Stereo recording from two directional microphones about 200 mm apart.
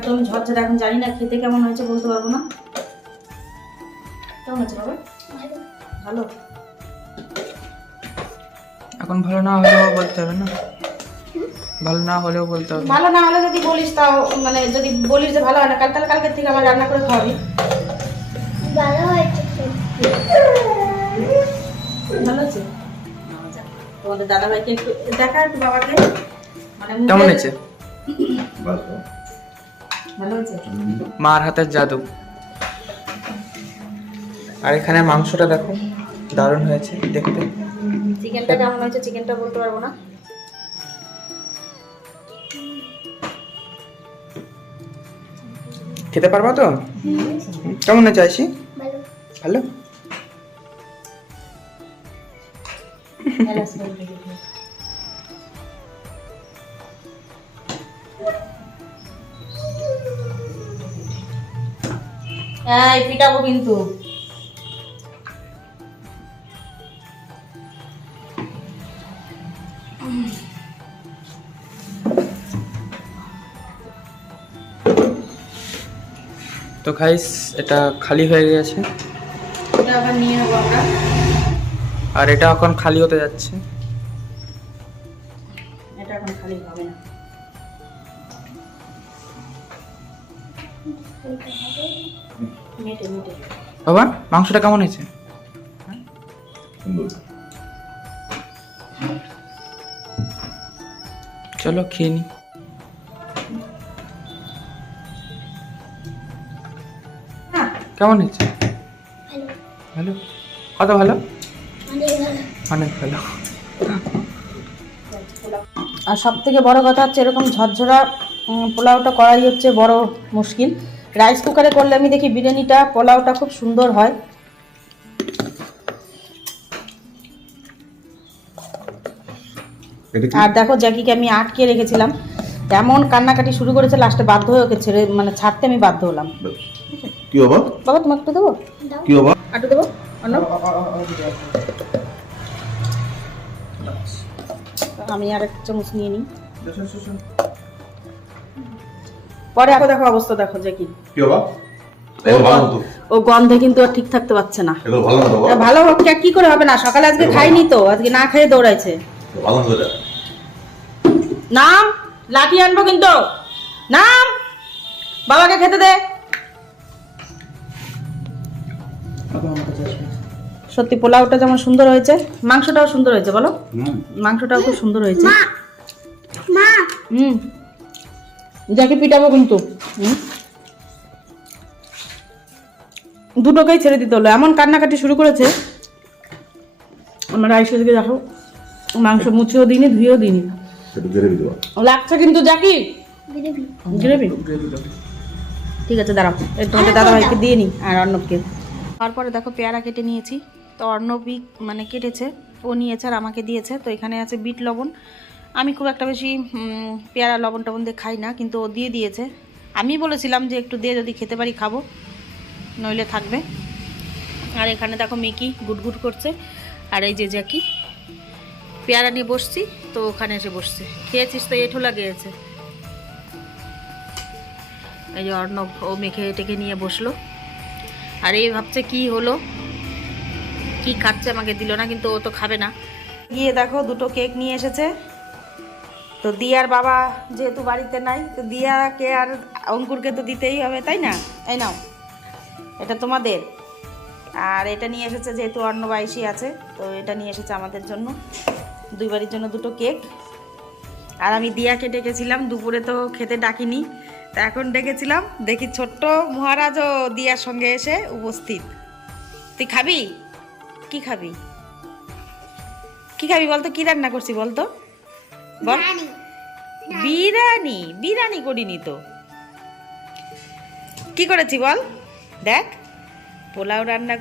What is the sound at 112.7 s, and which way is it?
Speech, 5° right (ahead or behind).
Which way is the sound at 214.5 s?
10° right (ahead or behind).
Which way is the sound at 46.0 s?
Centre (ahead or behind).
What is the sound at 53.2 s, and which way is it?
Music, 5° right (ahead or behind).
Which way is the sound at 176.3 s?
55° right (ahead or behind).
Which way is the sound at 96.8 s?
Centre (ahead or behind).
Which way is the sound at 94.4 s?
5° right (ahead or behind).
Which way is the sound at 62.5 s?
Centre (ahead or behind).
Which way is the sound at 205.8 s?
5° right (ahead or behind).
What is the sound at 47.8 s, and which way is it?
Speech, 5° right (ahead or behind).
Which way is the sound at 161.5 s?
Centre (ahead or behind).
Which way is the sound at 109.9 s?
Centre (ahead or behind).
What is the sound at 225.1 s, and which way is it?
Speech, 5° right (ahead or behind).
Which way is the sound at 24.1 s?
25° right (ahead or behind).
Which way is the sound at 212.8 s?
5° right (ahead or behind).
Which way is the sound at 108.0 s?
5° right (ahead or behind).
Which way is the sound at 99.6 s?
Centre (ahead or behind).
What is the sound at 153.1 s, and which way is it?
A woman's voice, 5° left (ahead or behind).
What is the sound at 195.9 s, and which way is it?
A woman's voice, centre (ahead or behind).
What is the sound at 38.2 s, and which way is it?
A woman's voice, 35° right (ahead or behind).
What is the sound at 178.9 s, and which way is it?
Speech, 20° right (ahead or behind).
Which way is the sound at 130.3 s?
5° left (ahead or behind).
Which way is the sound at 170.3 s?
Centre (ahead or behind).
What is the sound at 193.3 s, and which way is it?
Speech, centre (ahead or behind).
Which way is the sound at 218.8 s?
10° right (ahead or behind).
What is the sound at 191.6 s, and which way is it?
Speech, 20° right (ahead or behind).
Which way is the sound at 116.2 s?
20° left (ahead or behind).